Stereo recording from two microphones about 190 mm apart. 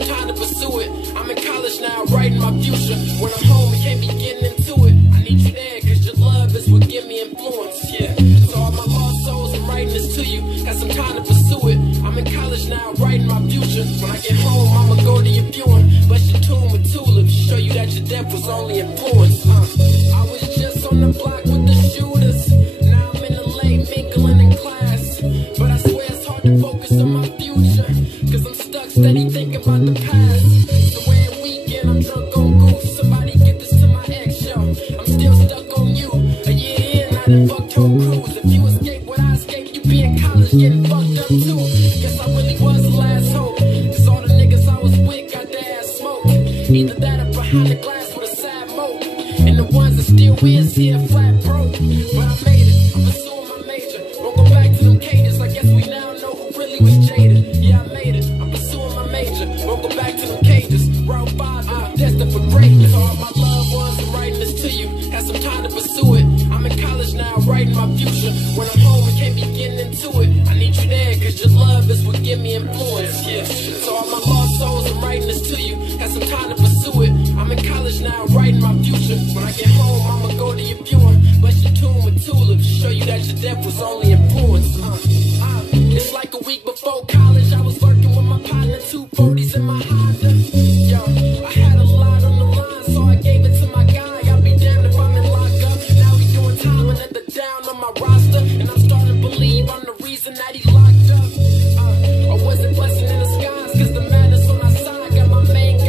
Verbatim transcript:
Time to pursue it. I'm in college now, writing my future. When I'm home, we can't be getting into it. I need you there, cause your love is what give me influence, yeah. So all my lost souls, I'm writing this to you. Got some time to pursue it. I'm in college now, writing my future. When I get home, I'ma go to your viewing. Bust your tomb with tulips, show you that your death was only influence, huh? I was just on the block with the shooters. Now I'm in the late mingling in class. But I swear it's hard to focus on my future, cause I'm stuck steady thinking about the past. So every weekend I'm drunk on goose. Somebody get this to my ex show. I'm still stuck on you. A year in, I done fucked Tom Cruise. If you escape what I escaped, you be in college getting fucked up too. Guess I really was the last hope, cause all the niggas I was with got their ass smoked. Either that or behind the glass with a sad moat. And the ones that still is here flat broke. But I made it, I'm pursuing my major. Won't go back to them cages, I guess we now know who really was jaded. Yeah, I made it, I'm pursuing my major. Won't go back to them cages. Route five, I'm destined for greatness. All my loved ones, I'm writing this to you. Had some time to pursue it. I'm in college now, writing my future. When I'm home, we can't be getting into it. I need you there, cause your love is what give me influence, yeah. So all my lost souls, I'm writing this to you. Had some time to pursue it. I'm in college now, writing my future. When I get home, I'ma go to your viewing. Bust your tomb with tulips, show you that your death was only influence, uh, uh. It's like a week before college, I was working with my partner, two forties in my Honda. Yo, I had a lot on the line, so I gave it to my guy. I'll be damned if I'm in lockup. Now he doing time and at the down on my roster, and I'm starting to believe I'm the reason that he locked up. Uh, or was it blessing in disguise, cause the madness on our side got my main guy.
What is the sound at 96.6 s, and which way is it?
Music, 30° right (ahead or behind).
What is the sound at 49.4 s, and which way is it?
Music, 30° right (ahead or behind).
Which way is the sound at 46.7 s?
30° right (ahead or behind).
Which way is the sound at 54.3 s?
30° right (ahead or behind).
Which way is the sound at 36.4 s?
30° right (ahead or behind).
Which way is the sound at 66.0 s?
30° right (ahead or behind).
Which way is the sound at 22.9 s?
30° right (ahead or behind).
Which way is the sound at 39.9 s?
30° right (ahead or behind).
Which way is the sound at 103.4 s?
30° right (ahead or behind).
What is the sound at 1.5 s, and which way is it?
Music, 30° right (ahead or behind).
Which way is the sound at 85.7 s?
30° right (ahead or behind).